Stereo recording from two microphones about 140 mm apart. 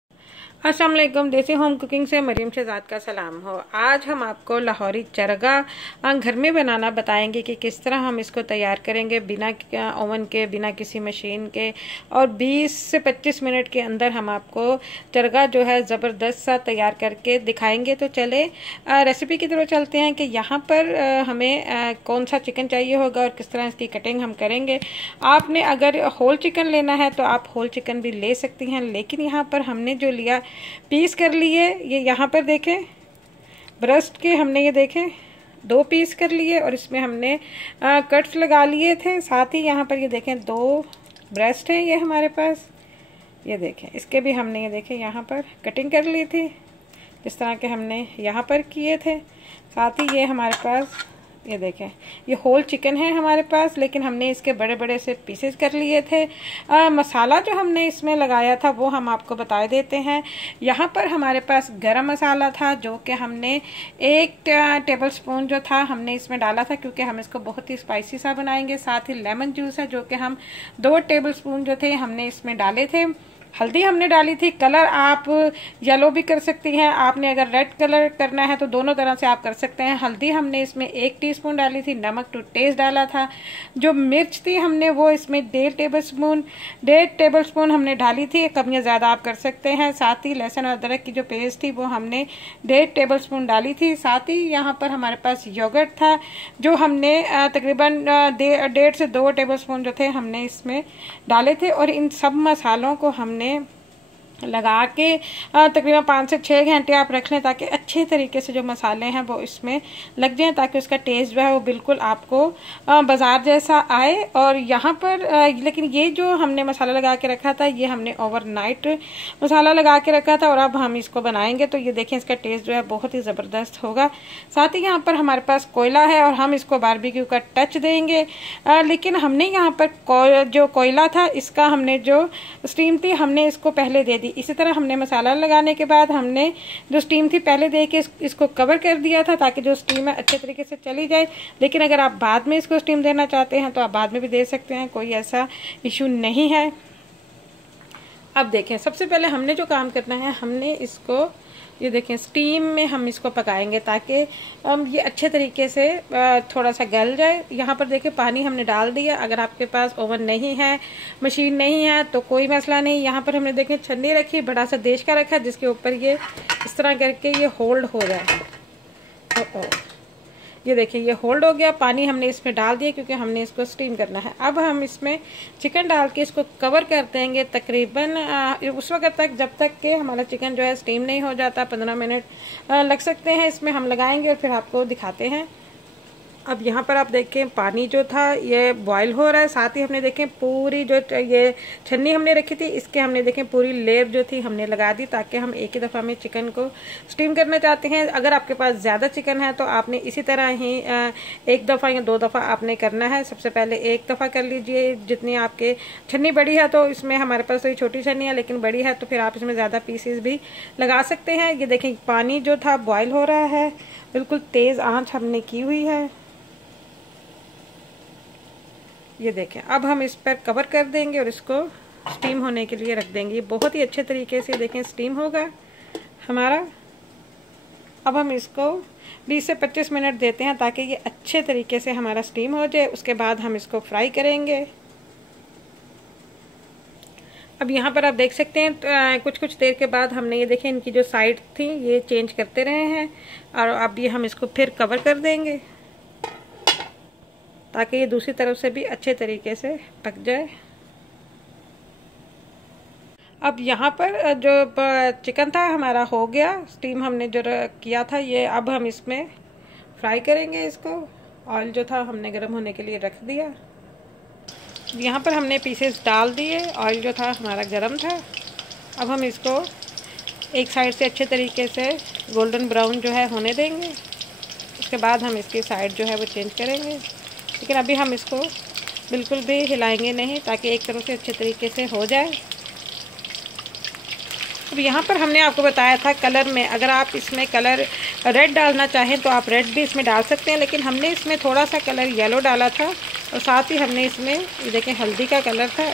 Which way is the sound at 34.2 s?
5° right (ahead or behind).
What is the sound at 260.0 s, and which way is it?
Speech, 15° right (ahead or behind).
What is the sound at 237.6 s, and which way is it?
Speech, 5° right (ahead or behind).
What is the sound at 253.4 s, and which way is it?
A woman's voice, 5° right (ahead or behind).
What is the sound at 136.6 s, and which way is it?
Speech, 10° right (ahead or behind).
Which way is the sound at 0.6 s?
10° right (ahead or behind).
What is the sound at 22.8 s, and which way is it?
A woman's voice, 5° right (ahead or behind).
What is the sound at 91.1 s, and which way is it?
Speech, 10° right (ahead or behind).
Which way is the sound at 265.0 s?
5° right (ahead or behind).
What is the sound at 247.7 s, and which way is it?
Speech, 10° right (ahead or behind).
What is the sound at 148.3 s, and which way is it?
Speech, 15° right (ahead or behind).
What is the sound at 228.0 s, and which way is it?
Speech, 15° right (ahead or behind).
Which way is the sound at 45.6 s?
10° right (ahead or behind).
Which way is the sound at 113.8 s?
10° right (ahead or behind).